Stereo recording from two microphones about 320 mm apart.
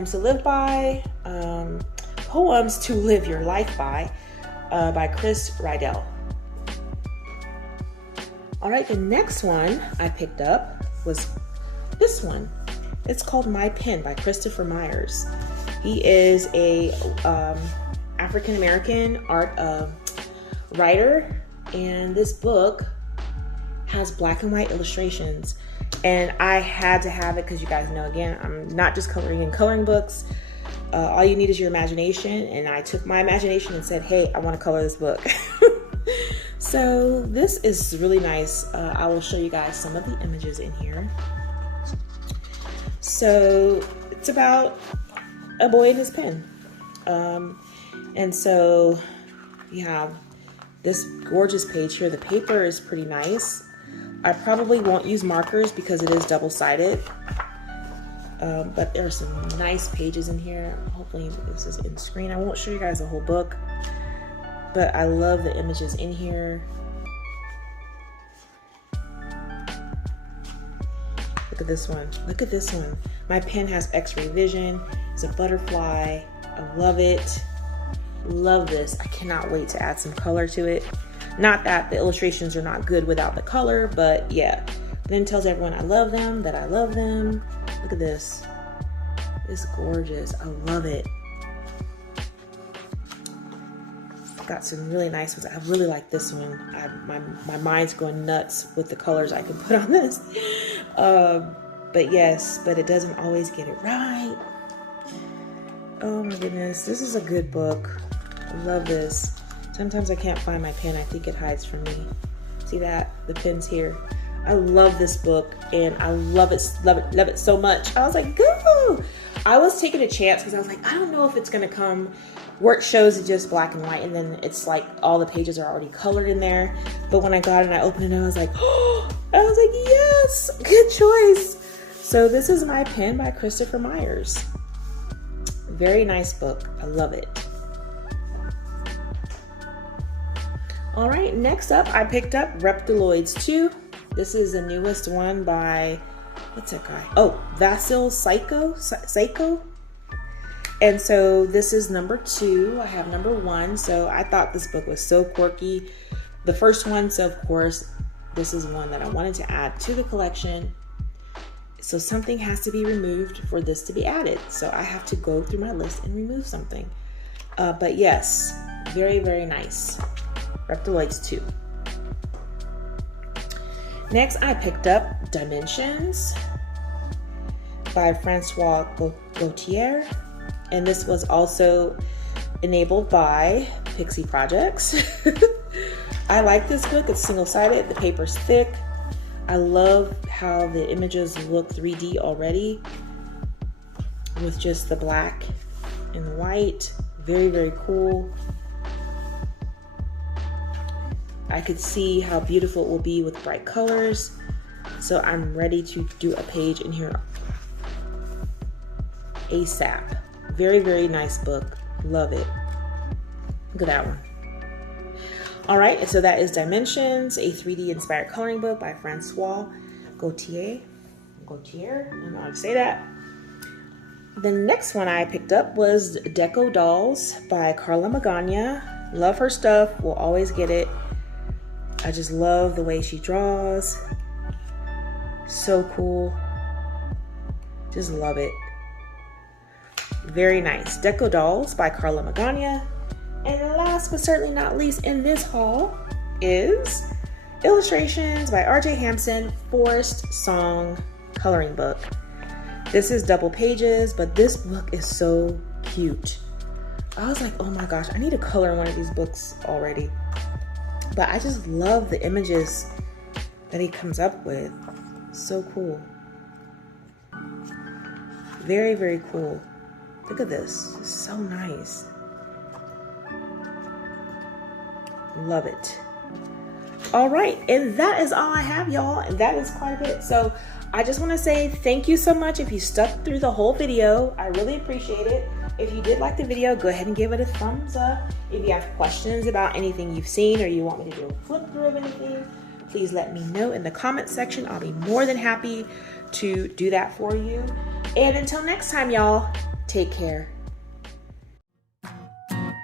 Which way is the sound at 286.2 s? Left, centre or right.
Centre.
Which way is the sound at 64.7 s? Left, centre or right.
Centre.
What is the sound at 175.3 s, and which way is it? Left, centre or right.
A woman's voice, centre.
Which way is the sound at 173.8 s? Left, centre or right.
Right.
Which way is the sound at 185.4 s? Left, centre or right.
Centre.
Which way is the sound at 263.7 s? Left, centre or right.
Centre.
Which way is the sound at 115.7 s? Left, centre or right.
Centre.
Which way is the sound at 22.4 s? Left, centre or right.
Left.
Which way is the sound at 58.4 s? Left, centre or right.
Centre.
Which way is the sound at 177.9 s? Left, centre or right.
Centre.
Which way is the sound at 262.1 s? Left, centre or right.
Centre.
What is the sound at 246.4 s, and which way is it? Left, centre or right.
Speech, centre.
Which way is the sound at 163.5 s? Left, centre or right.
Centre.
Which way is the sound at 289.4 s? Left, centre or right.
Centre.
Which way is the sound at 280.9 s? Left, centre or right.
Centre.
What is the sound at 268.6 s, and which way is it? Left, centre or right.
A woman's voice, centre.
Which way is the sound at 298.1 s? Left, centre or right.
Centre.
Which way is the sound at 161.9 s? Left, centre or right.
Left.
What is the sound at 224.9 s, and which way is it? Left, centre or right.
Speech, centre.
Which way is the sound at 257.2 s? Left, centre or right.
Centre.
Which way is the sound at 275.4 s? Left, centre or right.
Centre.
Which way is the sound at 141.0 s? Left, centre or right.
Right.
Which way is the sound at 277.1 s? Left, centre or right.
Centre.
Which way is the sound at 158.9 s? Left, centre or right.
Left.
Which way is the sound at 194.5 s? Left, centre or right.
Centre.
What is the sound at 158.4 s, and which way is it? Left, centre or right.
Speech, centre.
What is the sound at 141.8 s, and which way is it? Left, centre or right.
Speech, centre.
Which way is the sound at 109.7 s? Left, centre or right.
Centre.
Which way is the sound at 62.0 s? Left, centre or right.
Centre.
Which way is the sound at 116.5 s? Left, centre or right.
Centre.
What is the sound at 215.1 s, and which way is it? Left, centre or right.
Speech, centre.